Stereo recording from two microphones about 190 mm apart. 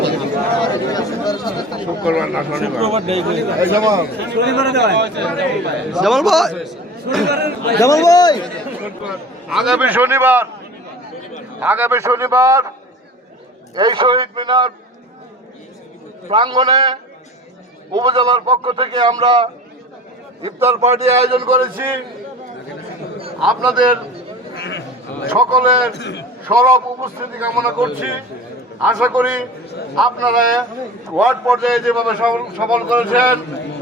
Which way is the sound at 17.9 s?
25° right (ahead or behind).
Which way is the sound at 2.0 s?
5° right (ahead or behind).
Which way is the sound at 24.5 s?
70° left (ahead or behind).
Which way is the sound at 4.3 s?
65° right (ahead or behind).